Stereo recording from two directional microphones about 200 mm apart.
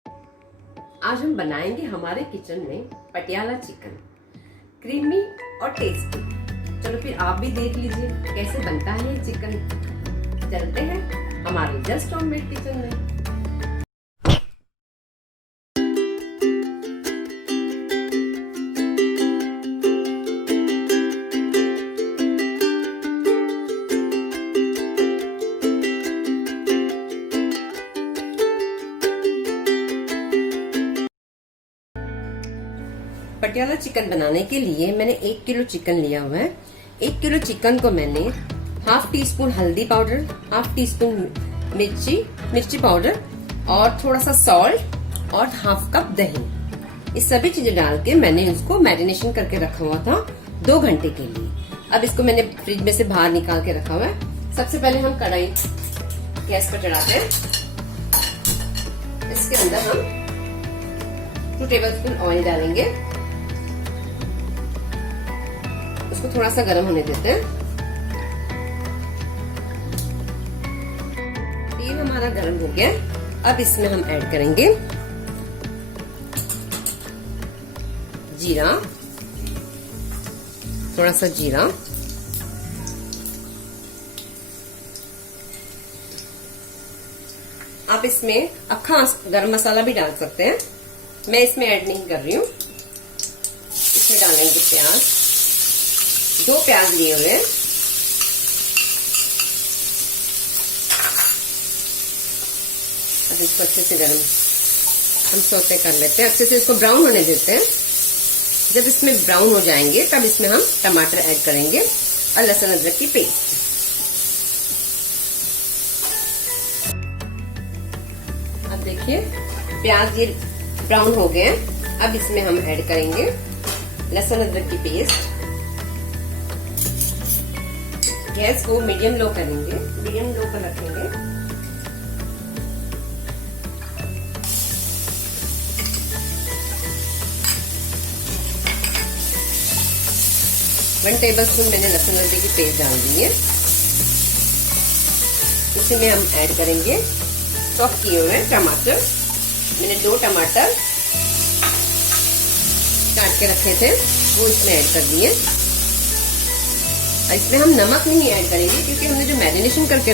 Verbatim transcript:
आज हम बनाएंगे हमारे किचन में पटियाला चिकन, क्रीमी और टेस्टी। चलो फिर आप भी देख लीजिए कैसे बनता है ये चिकन। चलते हैं हमारे जस्ट होममेड किचन में। पटियाला चिकन बनाने के लिए मैंने एक किलो चिकन लिया हुआ है। एक किलो चिकन को मैंने हाफ टी स्पून हल्दी पाउडर, हाफ टी स्पून मिर्ची मिर्ची पाउडर और थोड़ा सा सॉल्ट और हाफ कप दही, इस सभी चीजें डाल के मैंने इसको मैरिनेशन करके रखा हुआ था दो घंटे के लिए। अब इसको मैंने फ्रिज में से बाहर निकाल के रखा हुआ है। सबसे पहले हम कढ़ाई गैस पर चढ़ाते हैं। इसके अंदर हम टू टेबल स्पून ऑयल डालेंगे। उसको थोड़ा सा गर्म होने देते हैं। तेल हमारा गर्म हो गया। अब इसमें हम ऐड करेंगे जीरा, थोड़ा सा जीरा, आप इसमें अक्खा गरम मसाला भी डाल सकते हैं, मैं इसमें ऐड नहीं कर रही हूँ। इसमें डालेंगे प्याज, दो प्याज लिए हुए हैं। अब इसको अच्छे से गरम हम सौते कर लेते हैं, अच्छे से इसको ब्राउन होने देते हैं। जब इसमें ब्राउन हो जाएंगे तब इसमें हम टमाटर ऐड करेंगे और लहसुन अदरक की पेस्ट। अब देखिए प्याज ये ब्राउन हो गए हैं। अब इसमें हम ऐड करेंगे लहसुन अदरक की पेस्ट। गैस को मीडियम लो करेंगे, मीडियम लो पर रखेंगे। वन टेबल स्पून मैंने लहसुन अदरक की पेस्ट डाल दी है। इसी में हम ऐड करेंगे चॉप किए हुए टमाटर। मैंने दो टमाटर काट के रखे थे, वो इसमें ऐड कर दिए। इसमें हम नमक नहीं ऐड करेंगे क्योंकि हमने जो मैरिनेशन करके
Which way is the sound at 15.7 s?
Centre (ahead or behind).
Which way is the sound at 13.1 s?
Centre (ahead or behind).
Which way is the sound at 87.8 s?
50° left (ahead or behind).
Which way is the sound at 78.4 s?
55° left (ahead or behind).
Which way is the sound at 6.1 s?
5° left (ahead or behind).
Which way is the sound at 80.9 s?
55° left (ahead or behind).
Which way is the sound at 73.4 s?
50° left (ahead or behind).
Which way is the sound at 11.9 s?
10° left (ahead or behind).